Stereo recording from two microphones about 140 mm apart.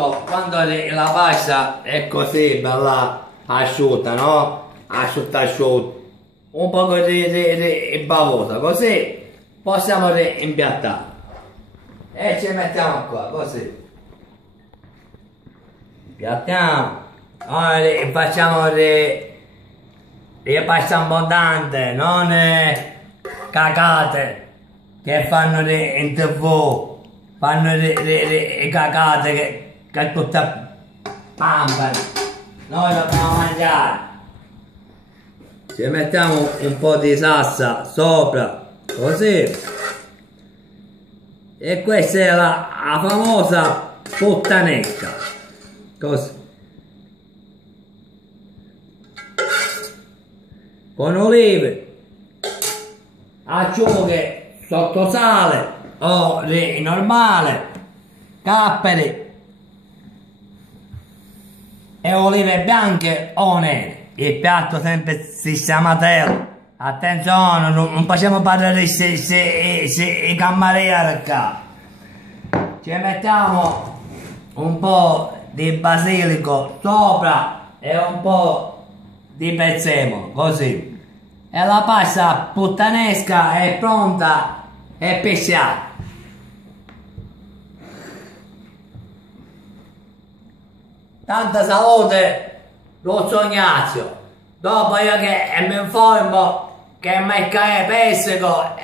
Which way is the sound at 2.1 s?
20° left (ahead or behind).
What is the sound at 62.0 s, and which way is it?
A man's voice, 55° right (ahead or behind).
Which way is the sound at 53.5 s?
25° right (ahead or behind).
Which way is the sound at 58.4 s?
35° right (ahead or behind).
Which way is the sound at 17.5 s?
5° right (ahead or behind).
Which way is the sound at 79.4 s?
15° right (ahead or behind).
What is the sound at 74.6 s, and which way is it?
A man's voice, 35° right (ahead or behind).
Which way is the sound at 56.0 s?
30° right (ahead or behind).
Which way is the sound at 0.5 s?
Centre (ahead or behind).